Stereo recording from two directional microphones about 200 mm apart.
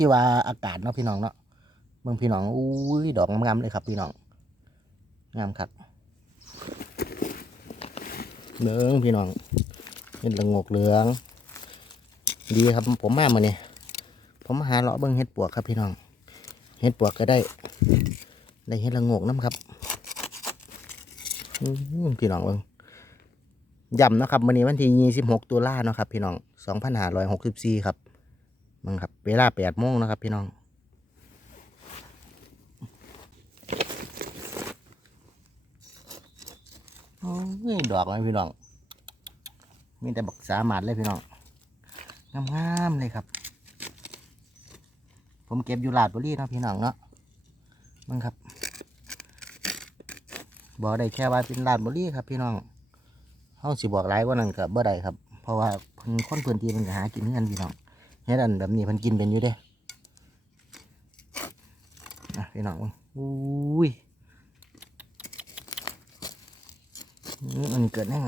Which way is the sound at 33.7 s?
30° right (ahead or behind).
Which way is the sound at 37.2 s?
10° right (ahead or behind).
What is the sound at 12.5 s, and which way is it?
Speech, 25° left (ahead or behind).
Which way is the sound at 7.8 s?
30° left (ahead or behind).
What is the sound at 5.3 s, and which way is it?
Speech, 25° right (ahead or behind).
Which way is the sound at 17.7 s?
20° left (ahead or behind).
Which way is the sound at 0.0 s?
20° right (ahead or behind).